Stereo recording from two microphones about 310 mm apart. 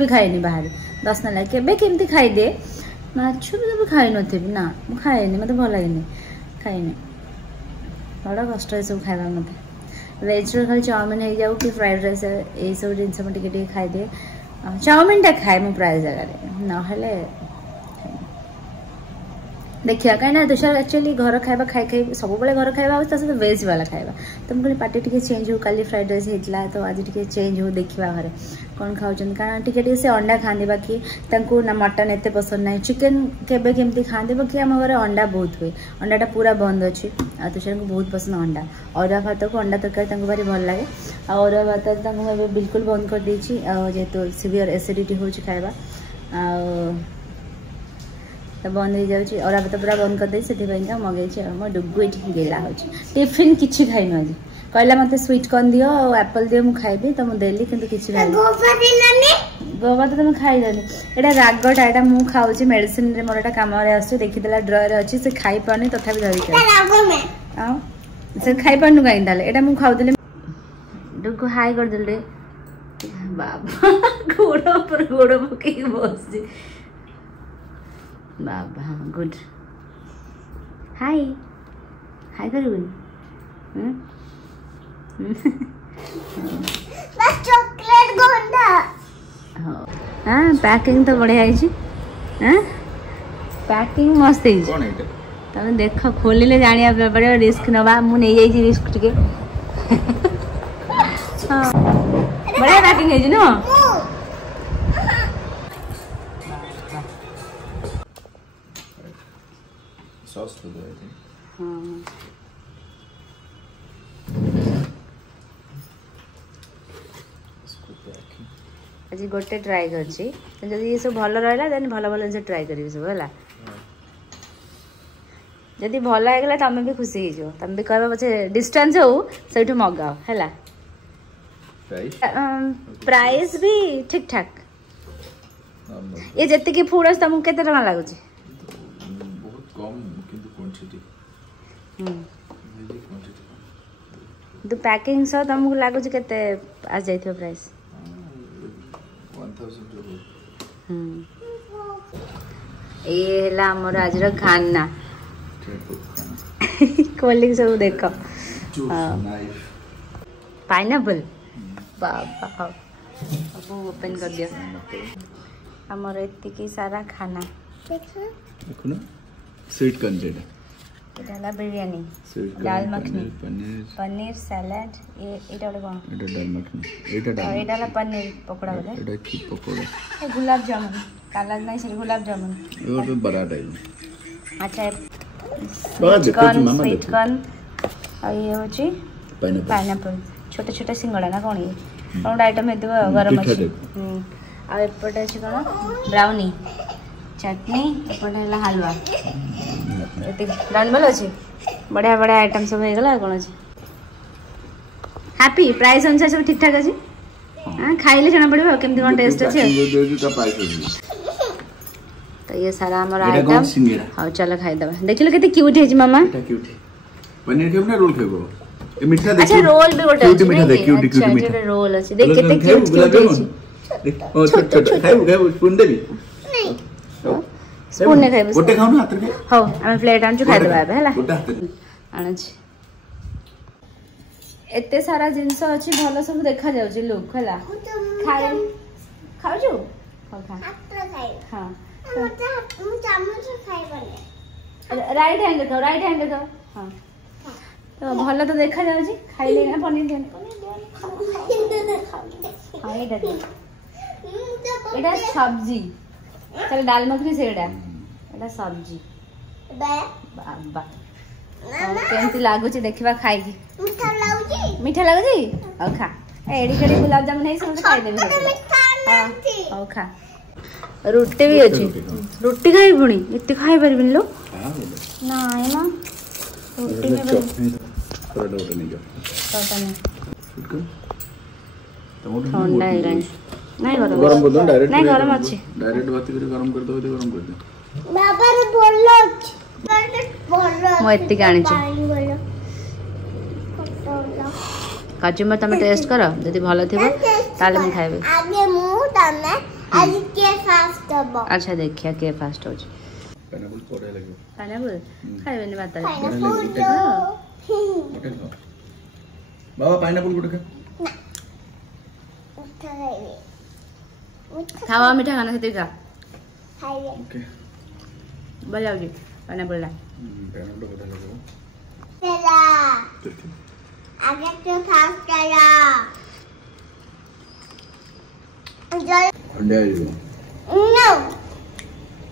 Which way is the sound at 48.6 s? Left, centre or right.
Centre.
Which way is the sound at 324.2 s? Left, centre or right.
Centre.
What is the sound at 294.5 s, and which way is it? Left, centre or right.
A child's voice, centre.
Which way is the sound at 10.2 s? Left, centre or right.
Centre.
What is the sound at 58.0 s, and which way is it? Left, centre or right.
A woman's voice, centre.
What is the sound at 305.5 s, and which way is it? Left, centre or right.
A woman's voice, centre.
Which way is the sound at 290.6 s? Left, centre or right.
Right.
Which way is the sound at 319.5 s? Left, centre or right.
Centre.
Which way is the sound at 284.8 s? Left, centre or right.
Centre.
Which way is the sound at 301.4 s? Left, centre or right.
Centre.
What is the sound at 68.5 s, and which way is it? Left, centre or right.
A woman's voice, centre.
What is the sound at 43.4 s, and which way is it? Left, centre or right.
A woman's voice, centre.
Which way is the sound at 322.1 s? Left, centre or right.
Centre.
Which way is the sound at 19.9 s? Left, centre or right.
Centre.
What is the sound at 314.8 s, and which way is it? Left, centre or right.
A woman's voice, centre.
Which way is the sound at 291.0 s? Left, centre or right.
Centre.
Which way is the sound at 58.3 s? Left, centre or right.
Right.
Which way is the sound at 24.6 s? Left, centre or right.
Centre.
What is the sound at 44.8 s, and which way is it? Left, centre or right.
A woman's voice, centre.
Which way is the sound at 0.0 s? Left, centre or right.
Centre.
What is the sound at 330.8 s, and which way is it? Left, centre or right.
Babbling, centre.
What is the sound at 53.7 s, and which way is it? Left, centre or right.
A woman's voice, centre.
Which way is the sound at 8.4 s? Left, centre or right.
Centre.